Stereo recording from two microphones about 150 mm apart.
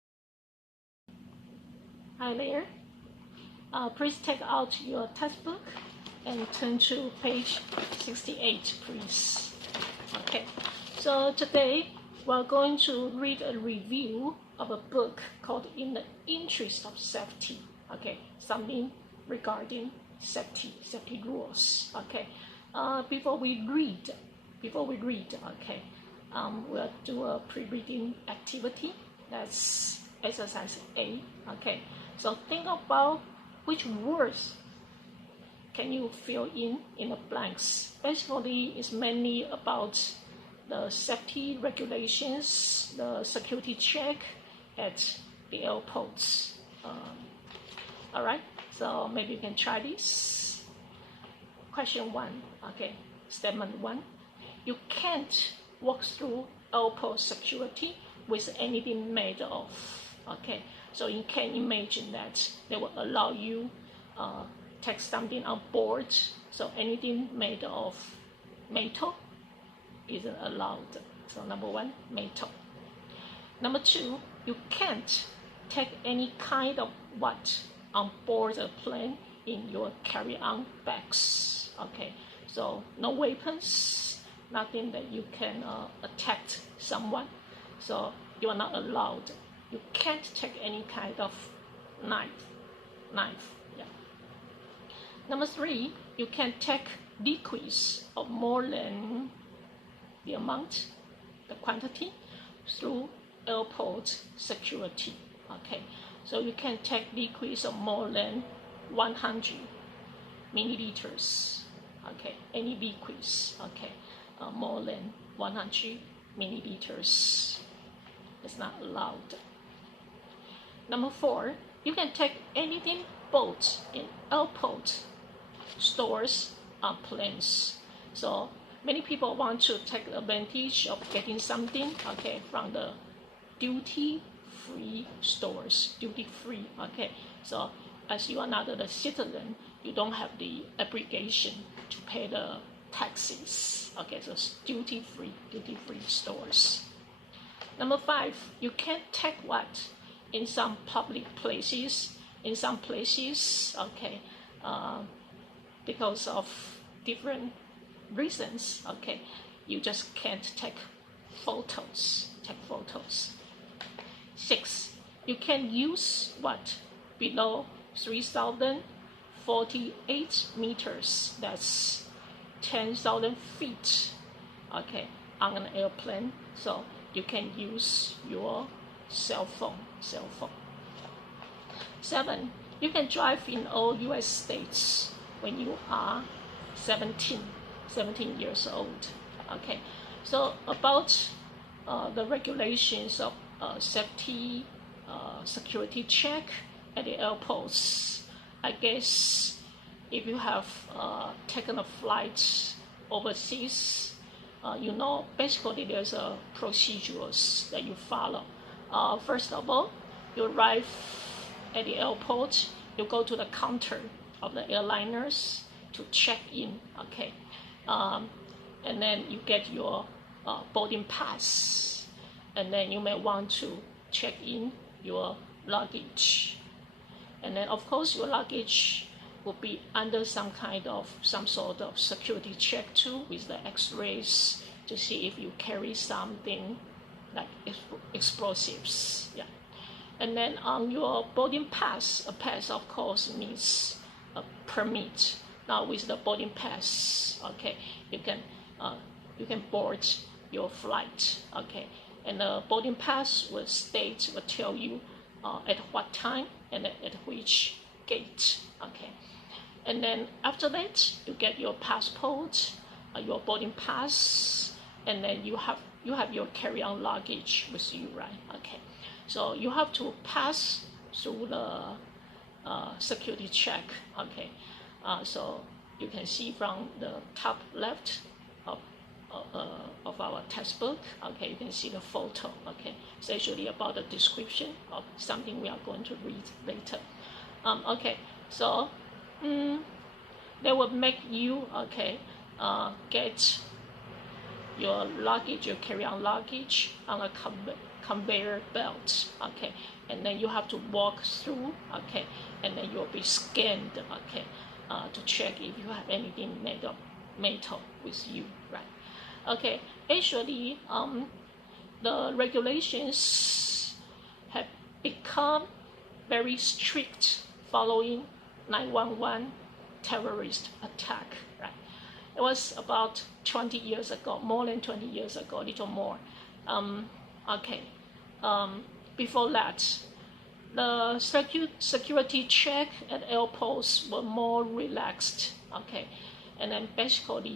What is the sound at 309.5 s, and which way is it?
Speech, 10° left (ahead or behind).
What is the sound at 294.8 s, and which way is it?
Speech, 5° left (ahead or behind).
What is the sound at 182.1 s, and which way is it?
A woman's voice, 10° left (ahead or behind).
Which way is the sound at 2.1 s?
15° left (ahead or behind).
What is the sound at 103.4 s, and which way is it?
A woman's voice, 10° left (ahead or behind).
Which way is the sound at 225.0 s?
5° left (ahead or behind).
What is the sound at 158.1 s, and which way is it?
Speech, 10° left (ahead or behind).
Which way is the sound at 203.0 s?
10° left (ahead or behind).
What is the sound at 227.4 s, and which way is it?
A woman's voice, 10° left (ahead or behind).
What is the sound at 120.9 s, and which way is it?
A woman's voice, 10° left (ahead or behind).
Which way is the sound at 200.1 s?
10° left (ahead or behind).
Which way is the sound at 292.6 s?
5° left (ahead or behind).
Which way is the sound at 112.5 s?
10° left (ahead or behind).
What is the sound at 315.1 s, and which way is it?
Speech, 10° left (ahead or behind).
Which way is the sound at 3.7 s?
15° left (ahead or behind).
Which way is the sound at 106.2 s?
10° left (ahead or behind).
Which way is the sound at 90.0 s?
10° left (ahead or behind).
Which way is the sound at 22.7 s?
15° left (ahead or behind).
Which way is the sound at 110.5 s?
10° left (ahead or behind).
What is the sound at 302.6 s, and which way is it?
Speech, 5° left (ahead or behind).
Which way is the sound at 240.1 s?
10° left (ahead or behind).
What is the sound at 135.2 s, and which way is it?
A man's voice, 10° left (ahead or behind).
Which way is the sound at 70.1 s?
10° left (ahead or behind).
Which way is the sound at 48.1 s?
15° left (ahead or behind).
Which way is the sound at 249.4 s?
10° left (ahead or behind).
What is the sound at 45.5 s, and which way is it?
A woman's voice, 15° left (ahead or behind).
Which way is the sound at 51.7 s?
10° left (ahead or behind).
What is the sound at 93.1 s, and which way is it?
A woman's voice, 10° left (ahead or behind).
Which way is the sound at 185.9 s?
10° left (ahead or behind).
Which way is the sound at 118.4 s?
10° left (ahead or behind).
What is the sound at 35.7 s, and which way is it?
A woman's voice, 15° left (ahead or behind).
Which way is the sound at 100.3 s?
10° left (ahead or behind).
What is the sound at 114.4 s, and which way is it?
A woman's voice, 10° left (ahead or behind).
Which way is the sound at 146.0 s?
5° left (ahead or behind).